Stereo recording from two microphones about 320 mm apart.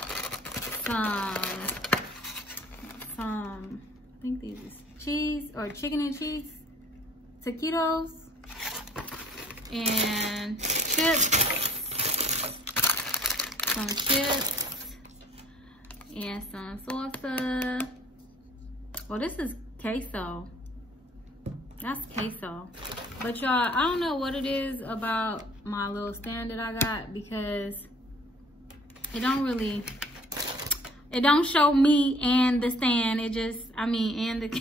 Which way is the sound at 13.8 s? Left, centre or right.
Centre.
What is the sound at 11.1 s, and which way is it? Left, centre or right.
Crumpling, right.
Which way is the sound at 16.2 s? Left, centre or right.
Centre.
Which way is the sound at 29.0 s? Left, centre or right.
Centre.